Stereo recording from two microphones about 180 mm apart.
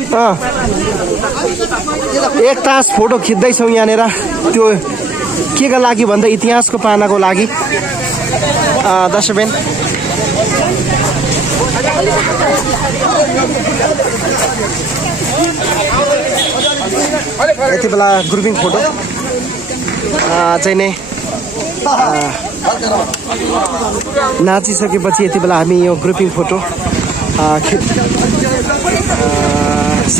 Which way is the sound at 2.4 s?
5° right (ahead or behind).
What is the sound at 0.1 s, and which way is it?
Speech, 10° right (ahead or behind).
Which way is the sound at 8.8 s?
5° left (ahead or behind).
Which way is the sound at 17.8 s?
20° left (ahead or behind).